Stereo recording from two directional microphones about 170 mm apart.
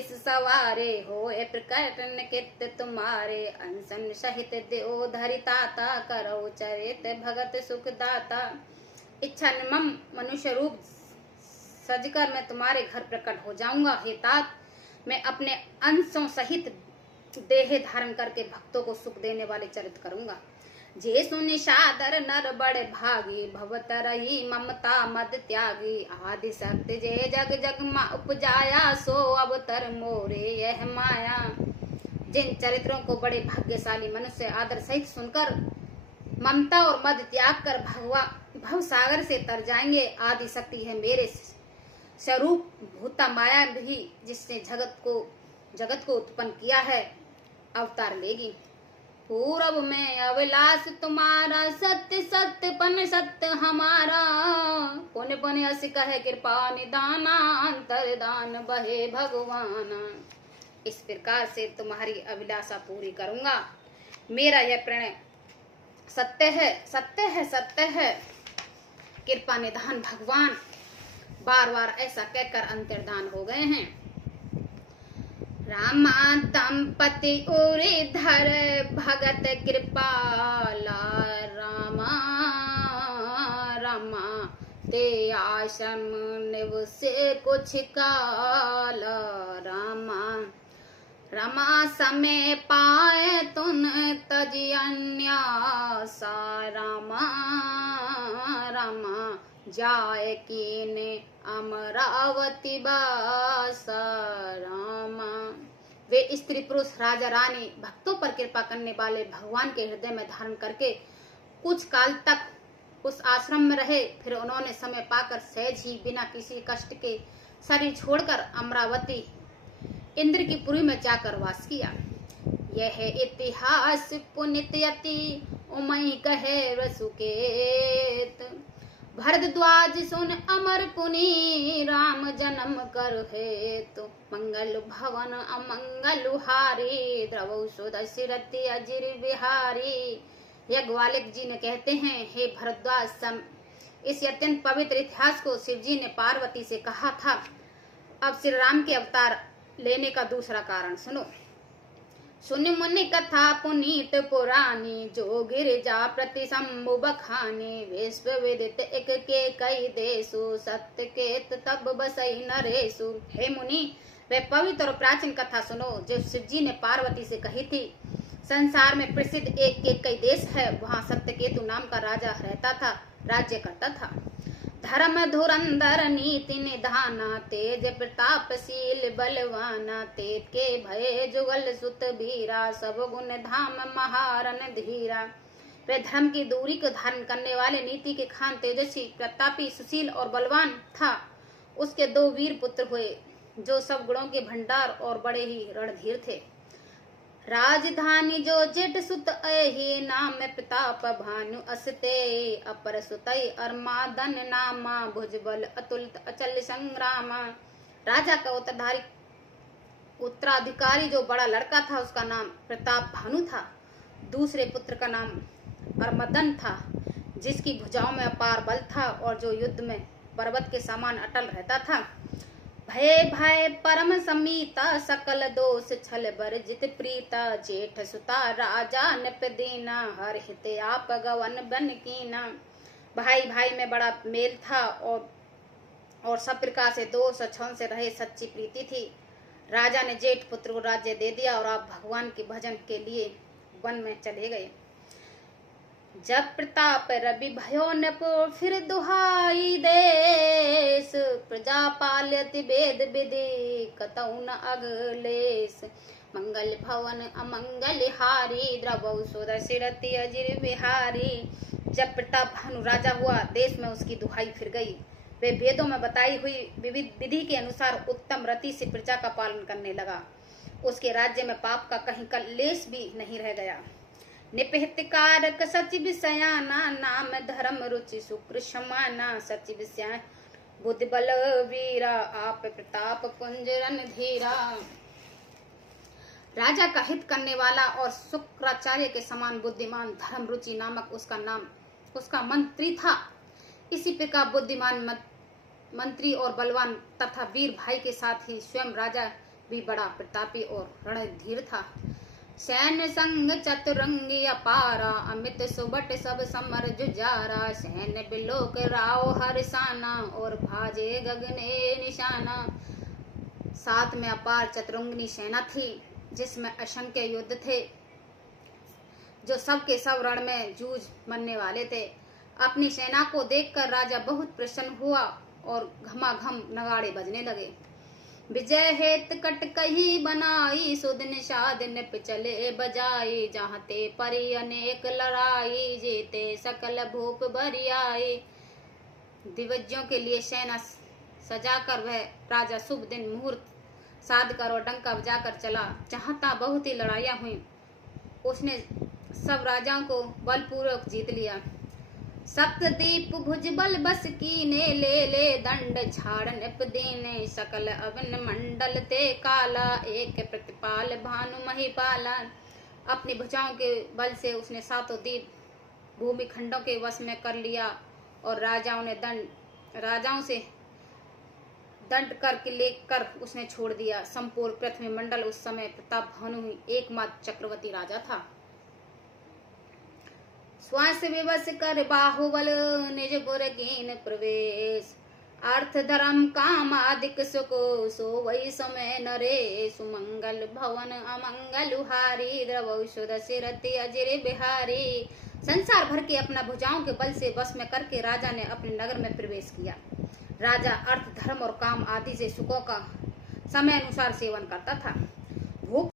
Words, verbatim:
सवारे होए प्रकटन कित तुम्हारे अनसन सहित देओ धरिताता करो चरित भगत सुख दाता। इच्छा मम मनुष्य रूप सजकर मैं तुम्हारे घर प्रकट हो जाऊंगा हे तात। मैं अपने अंशों सहित देह धारण करके भक्तों को सुख देने वाले चरित करूंगा। जे सुनि सादर नर बड़े भागी भवत रही ममता मद त्यागी। आदि शक्ति जे जग जग मा उपजाया सो अवतर मोरे यह माया। जिन चरित्रों को बड़े भाग्यशाली मनुष्य आदर सहित सुनकर ममता और मद त्याग कर भगवा भव सागर से तर जाएंगे। आदि शक्ति है मेरे स्वरूप भूता माया भी जिसने जगत को जगत को उत्पन्न किया है अवतार लेगी। पूरब में अविलास तुम्हारा सत्य सत्य पन सत्य हमारा। पुण्य पुण्य अस कहे कृपा निदाना अंतरदान बहे भगवाना। इस प्रकार से तुम्हारी अभिलाषा पूरी करूंगा। मेरा यह प्रणय सत्य है सत्य है सत्य है। कृपा निधान भगवान बार बार ऐसा कहकर अंतर्धान हो गए हैं। रामा दंपति उरी धर भगत कृपाला। रामा रामा ते आश्रम निवसे कुछ काल। रामा रमा समय पाए तुन तजी अन्यासा। रामा रामा जाए कीने अमरावती बासा। रामा वे स्त्री पुरुष राजा रानी भक्तों पर कृपा करने वाले भगवान के हृदय में धारण करके कुछ काल तक उस आश्रम में रहे। फिर उन्होंने समय पाकर सहज ही बिना किसी कष्ट के शरीर छोड़कर अमरावती इंद्र की पुरी में जाकर वास किया। यह इतिहास पुनित यति उमई कहे रसुकेत। भरद्वाज सुन अमर पुनि राम जन्म कर हेतु। मंगल भवन अमंगल हारी द्रवौ सुदशरथि अजिर बिहारी। याज्ञवल्क्य जी ने कहते हैं, हे भरद्वाज सम इस अत्यंत पवित्र इतिहास को शिव जी ने पार्वती से कहा था। अब श्री राम के अवतार लेने का दूसरा कारण सुनो। सुन मुनि कथा पुनीत पुरानी जो गिरिजा प्रति शंभु बखानी। विश्व विदित एक के कई देशु सत्य केत तब बसई नरेशु। हे मुनि वह पवित्र और प्राचीन कथा सुनो जो शिव जी ने पार्वती से कही थी। संसार में प्रसिद्ध एक के कई देश है। वहाँ सत्यकेतु नाम का राजा रहता था, राज्य करता था। धर्म धुरंधर नीति निधाना तेज प्रतापशील बलवाना। तेज के भय जुगल सुत बीरा सब गुण धाम महारन धीरा। वे धर्म की दूरी को धारण करने वाले नीति के खान तेजस्वी प्रतापी सुशील और बलवान था। उसके दो वीर पुत्र हुए जो सब गुणों के भंडार और बड़े ही रणधीर थे। राजधानी जो जेठ सुत अहि नाम प्रताप भानु असते। अपर सुतई अर्मादन नामा भुजबल अतुलित अचल संग्रामा। राजा का उत्तरधारी उत्तराधिकारी जो बड़ा लड़का था उसका नाम प्रताप भानु था। दूसरे पुत्र का नाम अरमदन था, जिसकी भुजाओं में अपार बल था और जो युद्ध में पर्वत के समान अटल रहता था। भय भय परम समीता सकल दोष छल बरजित प्रीता, जेठ सुता राजा नृप दीना हर हित आप गवन बन कीना। भाई भाई में बड़ा मेल था और और सब प्रकार से दोष और छल से रहे सच्ची प्रीति थी। राजा ने जेठ पुत्र को राज्य दे दिया और आप भगवान के भजन के लिए वन में चले गए। जब प्रताप रवि भयो नृप फिर दुहाई देश, प्रजा पाल्यति वेद विधि कतौ न अगलेश। मंगल भवन अमंगल हारी द्रवौ सुदशिरति अजिर बिहारी। जब प्रताप भानु राजा हुआ, देश में उसकी दुहाई फिर गई। वे वेदों में बताई हुई विविध विधि के अनुसार उत्तम रति से प्रजा का पालन करने लगा। उसके राज्य में पाप का कहीं का लेश भी नहीं रह गया। निपहितकारक सचिव सयाना, नाम धर्म रुचि शुक्र समाना। सचिव सयान बुद्धि बल वीरा, आप प्रताप पुंजरन धीरा। राजा का हित करने वाला और शुक्राचार्य के समान बुद्धिमान धर्म रुचि नामक उसका नाम उसका मंत्री था। इसी प्रकार बुद्धिमान मंत्री और बलवान तथा वीर भाई के साथ ही स्वयं राजा भी बड़ा प्रतापी और रणधीर था। सैन्य संग चतुरंगी अपारा, अमित सुबट सब समर जुजारा। सैन्य बिलोक राव हरसाना, और भाजे गगने निशाना। साथ में अपार चतुरंगिनी सेना थी, जिसमें असंख्य युद्ध थे, जो सब के सब रण में जूझ मरने वाले थे। अपनी सेना को देखकर राजा बहुत प्रसन्न हुआ और घमाघम नगाड़े बजने लगे। विजय हेत कट कही बनाई, सुद निषाद निप चले बजाई। जहाँ ते परी अनेक लड़ाई, जीते सकल भूप बरियाई। दिवज्यों के लिए सेना सजाकर वह राजा शुभ दिन मुहूर्त साध कर और डंका बजाकर चला। जहाँ तहाँ बहुत ही लड़ाइयाँ हुई। उसने सब राजाओं को बलपूर्वक जीत लिया। सप्तदीप भुज बल बस कीने, ले ले दंड झाड़ निप दीने। सकल अवन मंडल ते काला, एक प्रतिपाल भानु महिपाला। अपनी भुजाओं के बल से उसने सातों दीप भूमि खंडों के वश में कर लिया और राजाओं ने दंड राजाओं से दंड करके लेकर उसने छोड़ दिया। संपूर्ण पृथ्वी मंडल उस समय प्रताप भानु एकमात्र चक्रवर्ती राजा था। श्वास विवश कर बाहुबल, निज गुर कीन प्रवेश। अर्थ धर्म काम आदिक सुख, सो वही समय नरे। सुमंगल भवन अमंगल हारी, द्रवौ सुदशिरति अजिर बिहारी। संसार भर के अपना भुजाओं के बल से वश में करके राजा ने अपने नगर में प्रवेश किया। राजा अर्थ धर्म और काम आदि से सुखों का समय अनुसार सेवन करता था।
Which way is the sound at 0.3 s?
20° left (ahead or behind).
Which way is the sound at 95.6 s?
20° left (ahead or behind).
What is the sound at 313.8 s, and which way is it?
A woman's voice, 20° left (ahead or behind).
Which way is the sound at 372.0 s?
15° left (ahead or behind).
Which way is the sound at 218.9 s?
20° left (ahead or behind).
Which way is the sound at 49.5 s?
20° left (ahead or behind).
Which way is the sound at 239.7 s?
15° left (ahead or behind).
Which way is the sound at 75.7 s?
20° left (ahead or behind).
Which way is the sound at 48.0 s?
20° left (ahead or behind).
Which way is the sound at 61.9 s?
20° left (ahead or behind).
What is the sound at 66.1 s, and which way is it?
A woman's voice, 20° left (ahead or behind).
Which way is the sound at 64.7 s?
20° left (ahead or behind).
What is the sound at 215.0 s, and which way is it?
A woman's voice, 15° left (ahead or behind).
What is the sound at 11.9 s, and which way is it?
A woman's voice, 20° left (ahead or behind).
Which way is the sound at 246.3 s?
15° left (ahead or behind).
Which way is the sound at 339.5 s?
20° left (ahead or behind).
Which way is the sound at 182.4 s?
15° left (ahead or behind).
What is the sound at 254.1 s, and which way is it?
A woman's voice, 15° left (ahead or behind).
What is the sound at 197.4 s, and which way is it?
A woman's voice, 20° left (ahead or behind).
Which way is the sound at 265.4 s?
15° left (ahead or behind).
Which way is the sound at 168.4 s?
20° left (ahead or behind).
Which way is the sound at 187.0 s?
15° left (ahead or behind).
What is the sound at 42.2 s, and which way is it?
A woman's voice, 15° left (ahead or behind).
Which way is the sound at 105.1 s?
20° left (ahead or behind).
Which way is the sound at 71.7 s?
20° left (ahead or behind).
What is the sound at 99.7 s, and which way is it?
A woman's voice, 20° left (ahead or behind).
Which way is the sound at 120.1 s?
20° left (ahead or behind).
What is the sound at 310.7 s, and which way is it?
A woman's voice, 20° left (ahead or behind).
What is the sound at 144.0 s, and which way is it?
A woman's voice, 20° left (ahead or behind).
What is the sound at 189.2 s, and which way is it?
A woman's voice, 15° left (ahead or behind).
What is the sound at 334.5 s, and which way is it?
A woman's voice, 20° left (ahead or behind).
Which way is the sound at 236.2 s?
15° left (ahead or behind).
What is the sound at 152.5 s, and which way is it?
A woman's voice, 20° left (ahead or behind).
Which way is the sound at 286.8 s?
20° left (ahead or behind).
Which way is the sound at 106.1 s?
20° left (ahead or behind).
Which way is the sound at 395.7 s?
15° left (ahead or behind).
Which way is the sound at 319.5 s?
20° left (ahead or behind).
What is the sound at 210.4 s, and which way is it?
A woman's voice, 15° left (ahead or behind).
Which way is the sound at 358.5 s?
15° left (ahead or behind).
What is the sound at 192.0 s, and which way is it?
A woman's voice, 10° left (ahead or behind).